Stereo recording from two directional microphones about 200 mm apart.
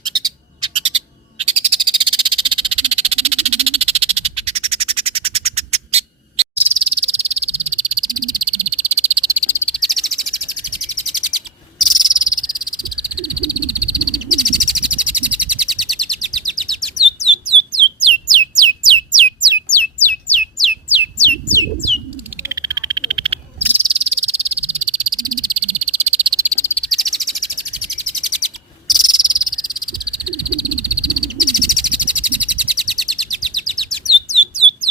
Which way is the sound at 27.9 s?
Centre (ahead or behind).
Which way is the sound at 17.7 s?
25° right (ahead or behind).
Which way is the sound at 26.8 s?
Centre (ahead or behind).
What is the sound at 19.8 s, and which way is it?
Bird, 10° left (ahead or behind).